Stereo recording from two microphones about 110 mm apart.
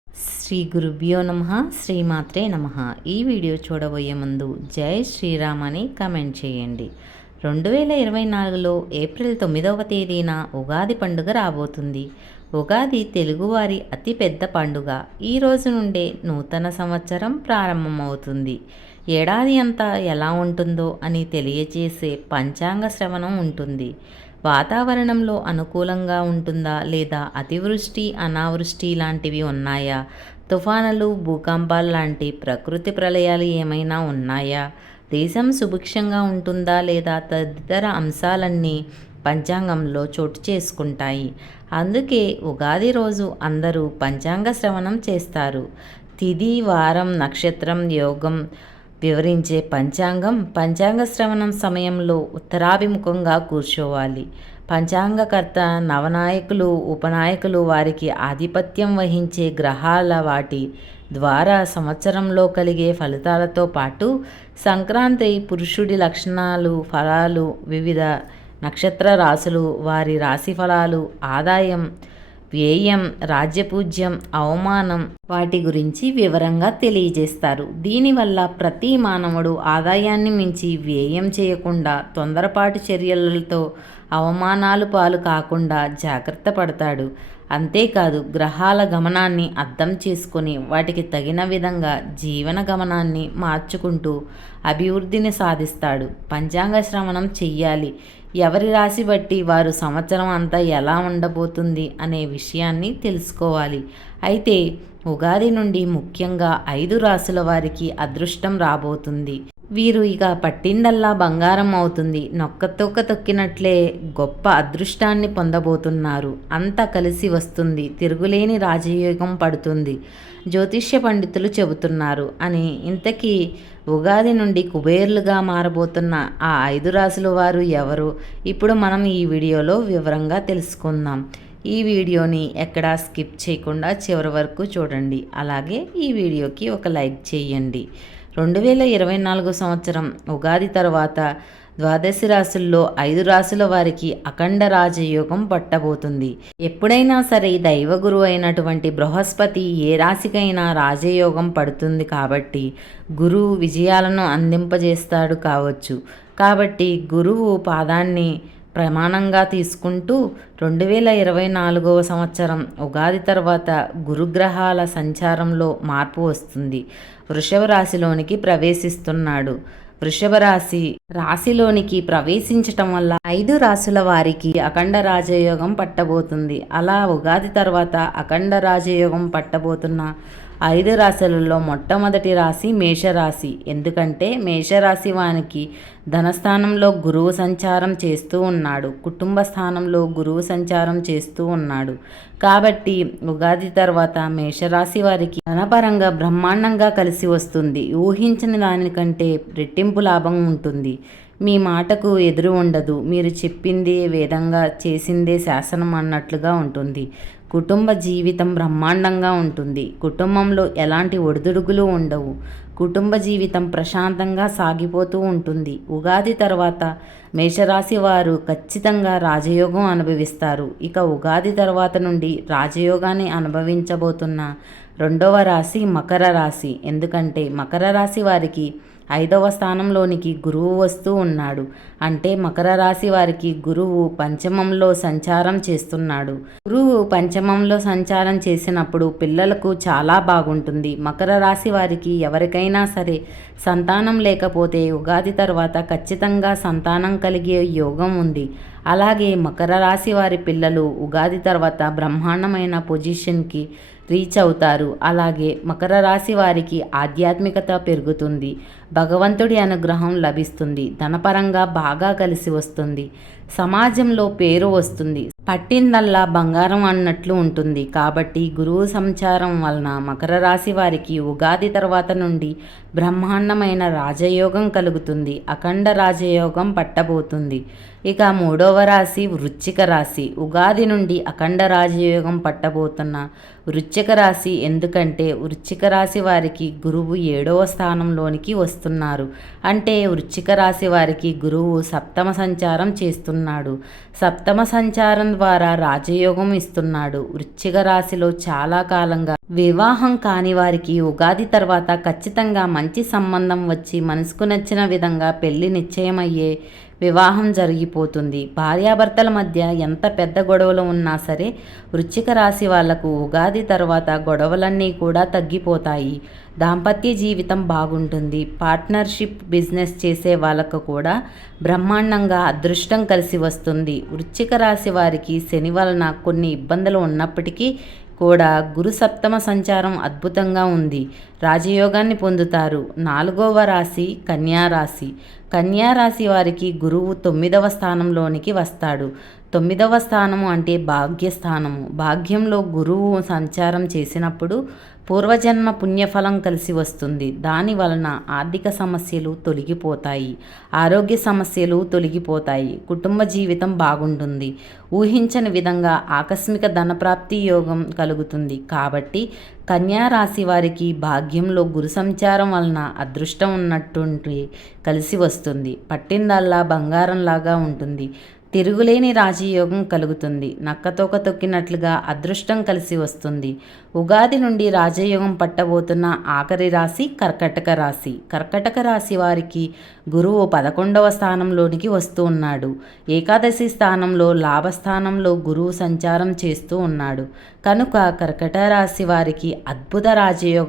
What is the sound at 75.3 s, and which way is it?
A woman's voice, 20° right (ahead or behind).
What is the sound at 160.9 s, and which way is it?
Speech, 10° right (ahead or behind).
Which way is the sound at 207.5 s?
15° right (ahead or behind).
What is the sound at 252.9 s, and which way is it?
A woman's voice, 15° right (ahead or behind).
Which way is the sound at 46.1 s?
10° right (ahead or behind).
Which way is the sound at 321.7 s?
5° right (ahead or behind).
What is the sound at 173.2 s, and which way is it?
A woman's voice, 25° right (ahead or behind).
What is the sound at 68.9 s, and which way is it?
A woman's voice, 10° right (ahead or behind).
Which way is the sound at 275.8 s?
15° right (ahead or behind).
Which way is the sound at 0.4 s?
20° right (ahead or behind).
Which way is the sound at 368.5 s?
10° right (ahead or behind).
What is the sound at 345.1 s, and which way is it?
A woman's voice, 10° right (ahead or behind).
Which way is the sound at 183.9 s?
15° right (ahead or behind).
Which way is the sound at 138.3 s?
5° right (ahead or behind).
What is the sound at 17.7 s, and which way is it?
Speech, 5° right (ahead or behind).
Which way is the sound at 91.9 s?
15° right (ahead or behind).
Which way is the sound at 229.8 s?
15° right (ahead or behind).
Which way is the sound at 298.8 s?
10° right (ahead or behind).